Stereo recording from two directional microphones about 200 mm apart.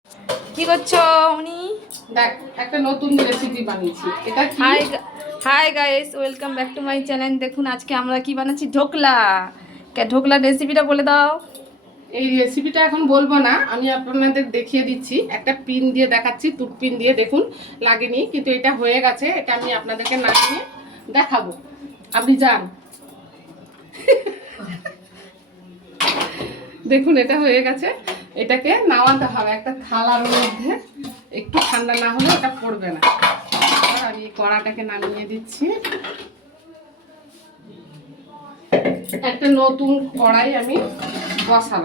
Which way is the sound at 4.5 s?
5° right (ahead or behind).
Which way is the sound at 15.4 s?
45° right (ahead or behind).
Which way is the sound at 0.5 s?
5° right (ahead or behind).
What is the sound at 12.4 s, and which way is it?
A woman's voice, 20° right (ahead or behind).